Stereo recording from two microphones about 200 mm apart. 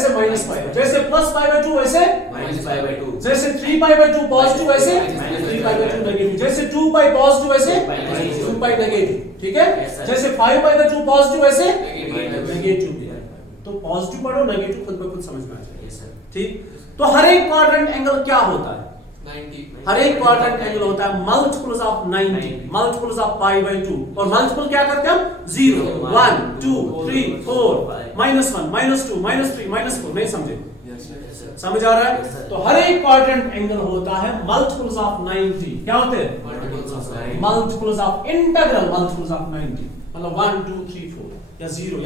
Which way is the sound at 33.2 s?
Centre (ahead or behind).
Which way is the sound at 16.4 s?
10° left (ahead or behind).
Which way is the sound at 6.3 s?
15° left (ahead or behind).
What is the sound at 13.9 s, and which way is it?
Speech, 15° left (ahead or behind).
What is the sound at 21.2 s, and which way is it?
A man's voice, 15° left (ahead or behind).